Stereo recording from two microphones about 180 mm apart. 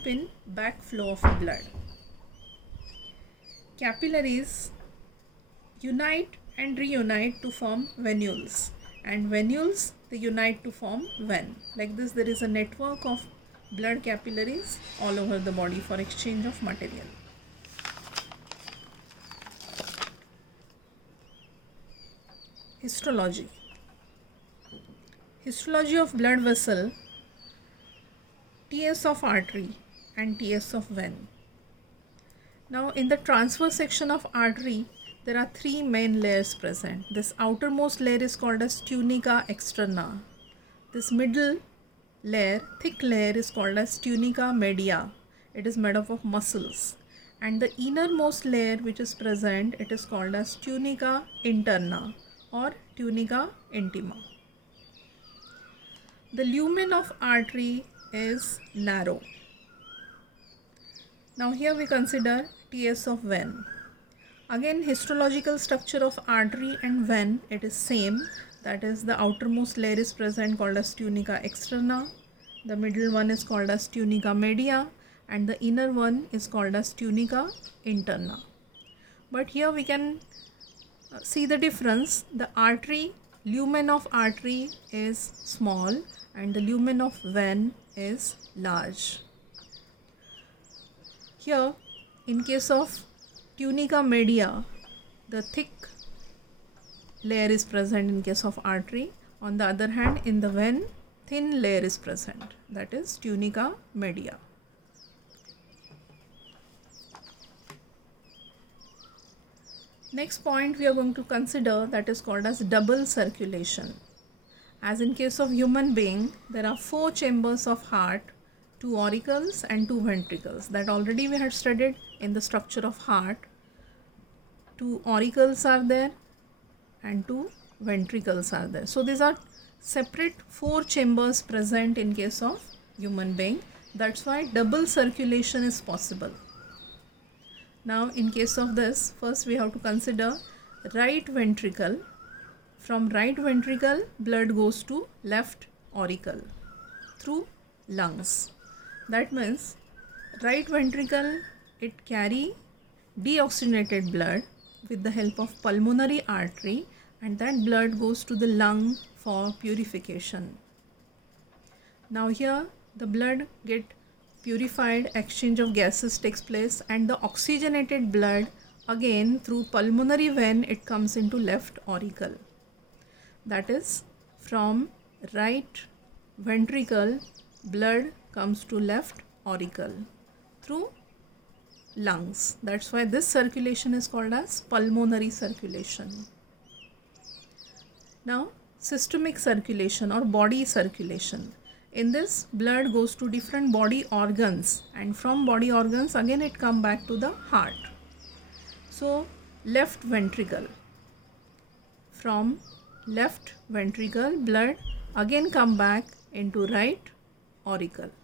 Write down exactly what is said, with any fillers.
in backflow of blood. Capillaries unite and reunite to form venules, and venules they unite to form vein. Like this, there is a network of blood capillaries all over the body for exchange of material. Histology. Histology of blood vessel, T S of artery and T S of vein. Now in the transverse section of artery, there are three main layers present. This outermost layer is called as tunica externa. This middle layer, thick layer, is called as tunica media. It is made up of muscles. And the innermost layer which is present, it is called as tunica interna or tunica intima. The lumen of artery is narrow. Now here we consider T S of vein. Again, histological structure of artery and vein, it is same. That is, the outermost layer is present called as tunica externa. The middle one is called as tunica media, and the inner one is called as tunica interna. But here we can see the difference. The artery, lumen of artery is small and the lumen of vein is large. Here, in case of tunica media, the thick layer is present in case of artery. On the other hand, in the vein, thin layer is present. That is tunica media. Next point we are going to consider, that is called as double circulation. As in case of human being, there are four chambers of heart, two auricles and two ventricles. That already we had studied in the structure of heart. Two auricles are there and two ventricles are there. So these are separate four chambers present in case of human being. That's why double circulation is possible. Now in case of this, first we have to consider right ventricle. From right ventricle, blood goes to left auricle through lungs. That means right ventricle, it carry deoxygenated blood with the help of pulmonary artery, and that blood goes to the lung for purification. Now here the blood get purified, exchange of gases takes place, and the oxygenated blood again through pulmonary vein it comes into left auricle. That is, from right ventricle blood comes to left auricle through lungs. That's why this circulation is called as pulmonary circulation. Now systemic circulation or body circulation. In this, blood goes to different body organs, and from body organs again it come back to the heart. So left ventricle, from left ventricle blood again come back into right auricle.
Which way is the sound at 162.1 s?
75° right (ahead or behind).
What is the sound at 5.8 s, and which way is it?
A woman's voice, 75° right (ahead or behind).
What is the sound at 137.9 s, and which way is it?
Speech, 75° right (ahead or behind).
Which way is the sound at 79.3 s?
70° right (ahead or behind).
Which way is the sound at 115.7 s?
75° right (ahead or behind).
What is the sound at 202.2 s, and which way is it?
A woman's voice, 75° right (ahead or behind).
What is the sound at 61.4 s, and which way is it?
Speech, 75° right (ahead or behind).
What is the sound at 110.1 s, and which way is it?
A woman's voice, 75° right (ahead or behind).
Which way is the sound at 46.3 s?
75° right (ahead or behind).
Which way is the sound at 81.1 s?
85° right.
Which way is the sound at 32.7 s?
75° right (ahead or behind).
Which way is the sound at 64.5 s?
80° right.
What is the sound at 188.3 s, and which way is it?
A woman's voice, 75° right (ahead or behind).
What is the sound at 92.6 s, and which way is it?
A woman's voice, 85° right.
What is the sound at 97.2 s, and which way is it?
A woman's voice, 75° right (ahead or behind).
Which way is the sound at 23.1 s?
75° right (ahead or behind).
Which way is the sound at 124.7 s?
75° right (ahead or behind).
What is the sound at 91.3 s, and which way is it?
Speech, 75° right (ahead or behind).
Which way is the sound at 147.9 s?
70° right (ahead or behind).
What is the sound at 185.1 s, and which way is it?
A woman's voice, 75° right (ahead or behind).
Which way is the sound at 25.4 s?
75° right (ahead or behind).